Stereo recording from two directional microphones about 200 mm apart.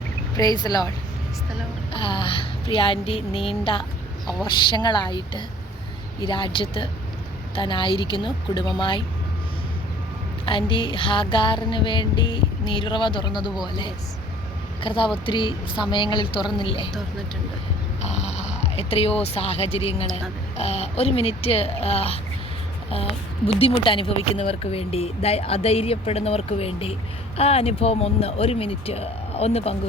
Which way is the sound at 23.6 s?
25° left (ahead or behind).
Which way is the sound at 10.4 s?
25° left (ahead or behind).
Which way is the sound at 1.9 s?
25° left (ahead or behind).